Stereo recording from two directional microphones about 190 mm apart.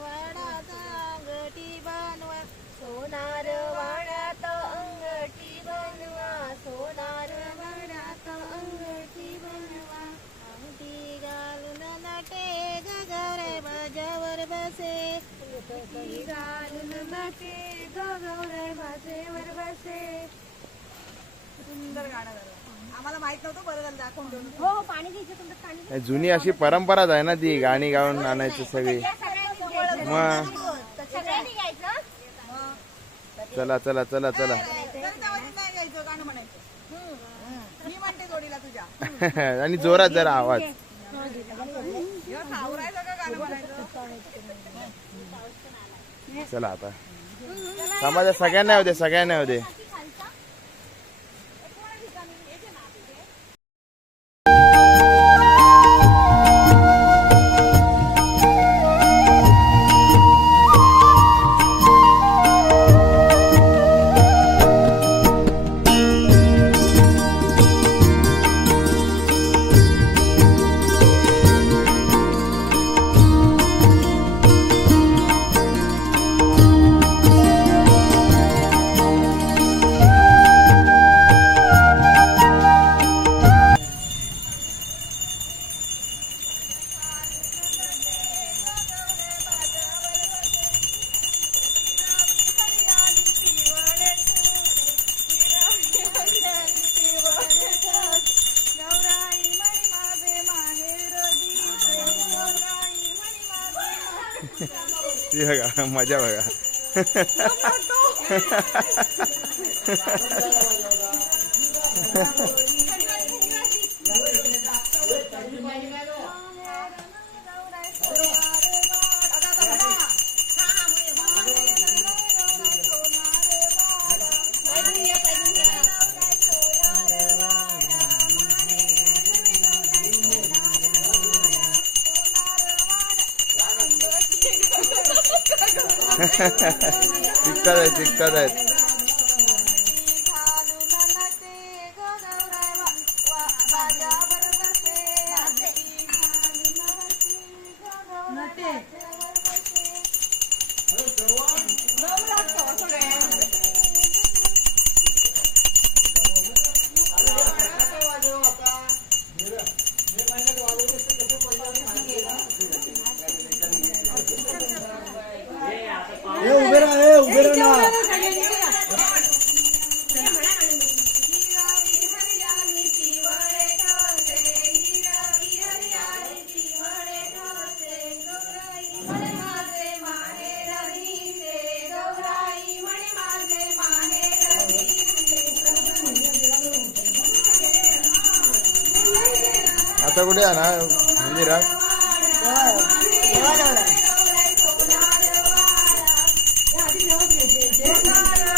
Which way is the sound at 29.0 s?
15° left (ahead or behind).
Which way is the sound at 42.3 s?
5° left (ahead or behind).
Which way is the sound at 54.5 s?
Centre (ahead or behind).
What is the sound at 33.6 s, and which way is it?
Speech, 5° right (ahead or behind).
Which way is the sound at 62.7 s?
Centre (ahead or behind).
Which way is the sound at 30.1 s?
5° right (ahead or behind).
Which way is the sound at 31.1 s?
5° left (ahead or behind).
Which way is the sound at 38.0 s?
20° left (ahead or behind).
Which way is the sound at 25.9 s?
5° right (ahead or behind).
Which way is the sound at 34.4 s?
25° left (ahead or behind).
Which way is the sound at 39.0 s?
10° right (ahead or behind).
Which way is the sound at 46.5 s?
10° right (ahead or behind).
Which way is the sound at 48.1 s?
15° left (ahead or behind).